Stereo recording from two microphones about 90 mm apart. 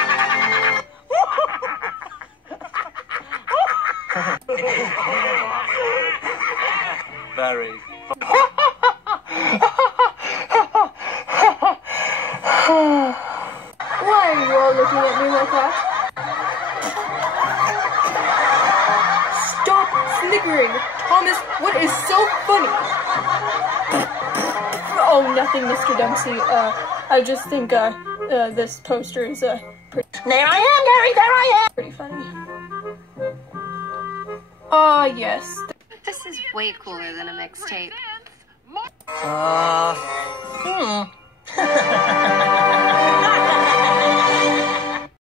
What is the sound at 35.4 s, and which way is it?
Speech, 25° right (ahead or behind).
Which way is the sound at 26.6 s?
30° right (ahead or behind).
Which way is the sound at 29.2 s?
5° right (ahead or behind).